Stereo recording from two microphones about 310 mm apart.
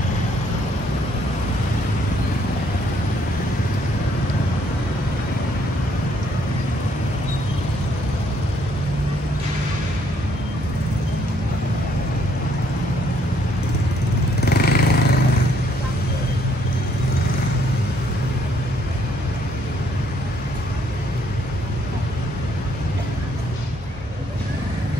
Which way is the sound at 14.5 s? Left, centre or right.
Left.